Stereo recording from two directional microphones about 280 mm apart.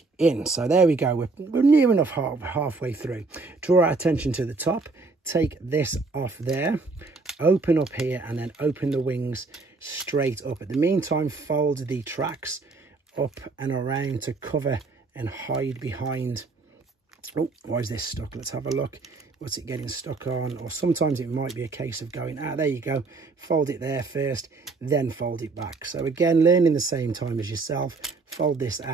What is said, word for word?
in. So there we go. We're, we're near enough half, halfway through. Draw our attention to the top. Take this off there. Open up here and then open the wings straight up. At the meantime, fold the tracks up and around to cover and hide behind. Oh, why is this stuck? Let's have a look. What's it getting stuck on? Or sometimes it might be a case of going, ah, there you go. Fold it there first, then fold it back. So again, learning the same time as yourself. Fold this out.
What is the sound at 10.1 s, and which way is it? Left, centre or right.
Speech, right.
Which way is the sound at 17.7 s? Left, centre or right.
Centre.